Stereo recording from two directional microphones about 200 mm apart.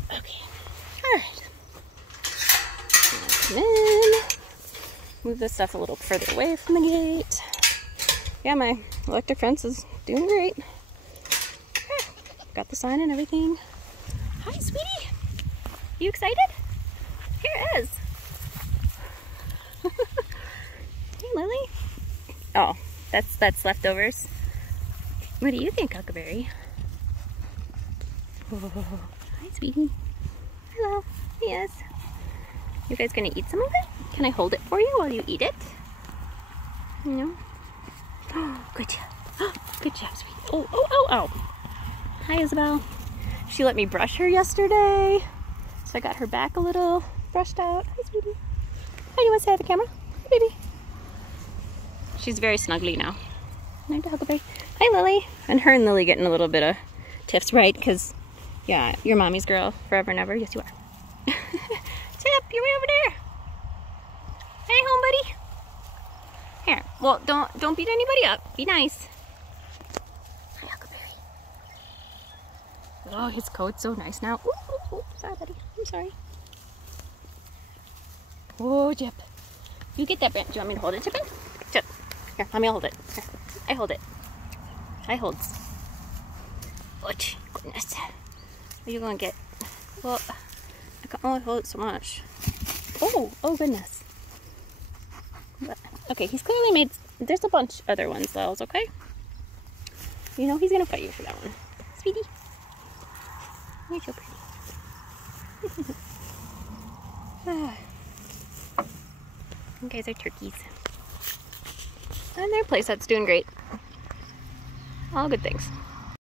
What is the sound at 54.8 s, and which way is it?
Speech, 5° left (ahead or behind).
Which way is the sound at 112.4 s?
5° right (ahead or behind).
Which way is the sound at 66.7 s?
15° left (ahead or behind).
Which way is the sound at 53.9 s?
15° left (ahead or behind).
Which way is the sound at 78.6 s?
20° right (ahead or behind).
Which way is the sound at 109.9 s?
Centre (ahead or behind).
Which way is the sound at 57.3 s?
30° left (ahead or behind).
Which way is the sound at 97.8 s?
5° right (ahead or behind).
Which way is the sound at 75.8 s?
40° right (ahead or behind).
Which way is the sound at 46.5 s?
10° right (ahead or behind).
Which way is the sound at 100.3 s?
5° right (ahead or behind).